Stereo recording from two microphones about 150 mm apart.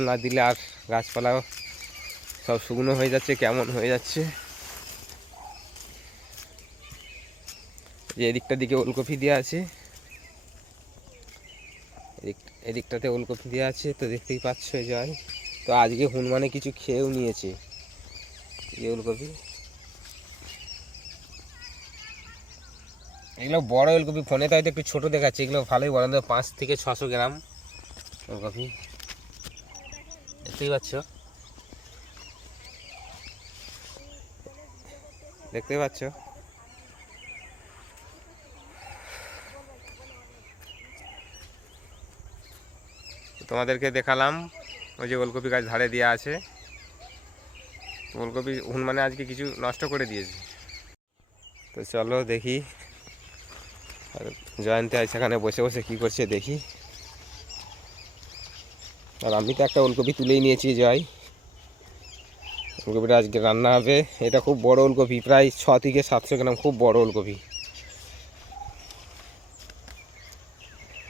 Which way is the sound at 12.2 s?
5° right (ahead or behind).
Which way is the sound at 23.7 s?
35° right (ahead or behind).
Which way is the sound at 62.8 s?
45° right (ahead or behind).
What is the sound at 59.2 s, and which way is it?
Speech, 40° right (ahead or behind).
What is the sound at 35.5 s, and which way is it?
Speech, centre (ahead or behind).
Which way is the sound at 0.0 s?
10° right (ahead or behind).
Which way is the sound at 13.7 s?
45° right (ahead or behind).